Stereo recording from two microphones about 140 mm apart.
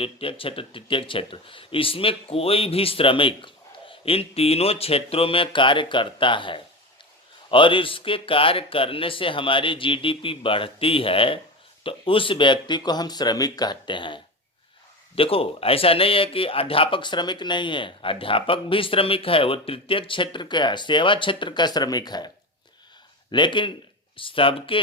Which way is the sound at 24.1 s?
40° left (ahead or behind).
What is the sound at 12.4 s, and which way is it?
Speech, 35° left (ahead or behind).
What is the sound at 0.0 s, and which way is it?
Speech, 40° left (ahead or behind).